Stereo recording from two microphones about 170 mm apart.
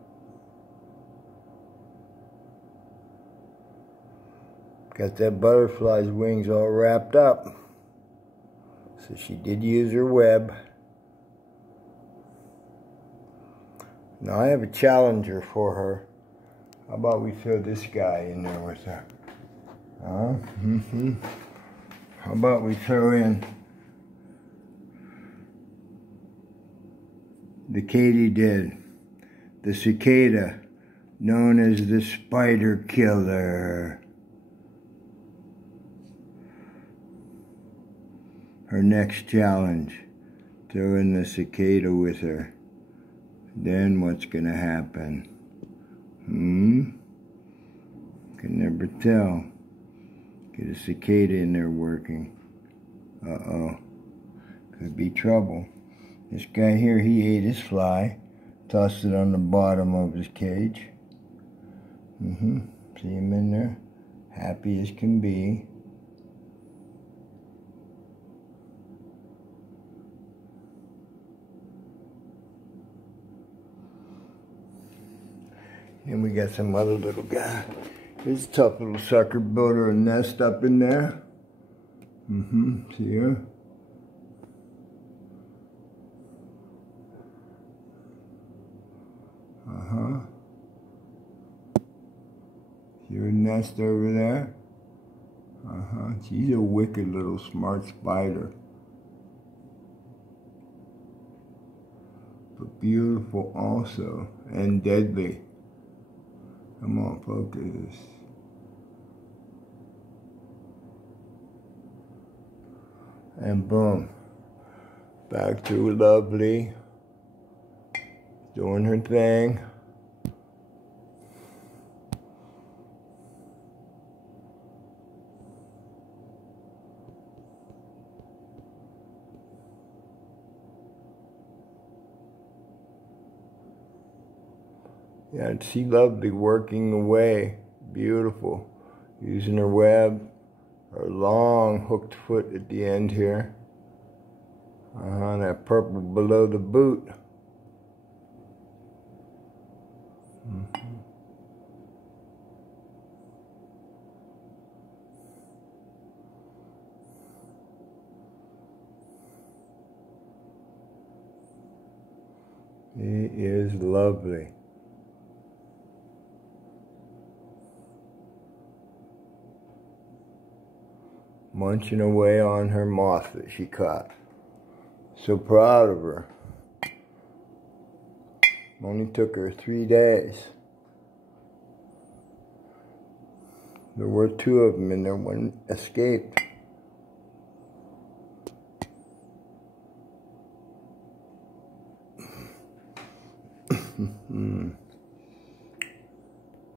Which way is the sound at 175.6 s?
10° left (ahead or behind).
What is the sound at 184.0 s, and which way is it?
Speech, 10° left (ahead or behind).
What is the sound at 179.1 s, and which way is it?
Speech, 15° left (ahead or behind).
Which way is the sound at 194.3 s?
10° right (ahead or behind).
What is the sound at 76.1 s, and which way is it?
A man's voice, 5° left (ahead or behind).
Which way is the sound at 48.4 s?
5° right (ahead or behind).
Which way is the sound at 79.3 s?
15° left (ahead or behind).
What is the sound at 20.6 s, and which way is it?
Speech, 45° right (ahead or behind).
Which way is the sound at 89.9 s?
15° left (ahead or behind).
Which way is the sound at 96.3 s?
20° left (ahead or behind).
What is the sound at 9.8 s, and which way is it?
Speech, 15° right (ahead or behind).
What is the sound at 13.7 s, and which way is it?
Speech, 10° right (ahead or behind).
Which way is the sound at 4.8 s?
10° right (ahead or behind).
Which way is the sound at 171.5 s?
10° right (ahead or behind).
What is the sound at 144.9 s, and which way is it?
Speech, 10° right (ahead or behind).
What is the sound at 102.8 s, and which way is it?
Speech, 20° left (ahead or behind).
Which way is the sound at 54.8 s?
5° right (ahead or behind).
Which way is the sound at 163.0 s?
10° right (ahead or behind).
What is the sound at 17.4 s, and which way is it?
Speech, 5° right (ahead or behind).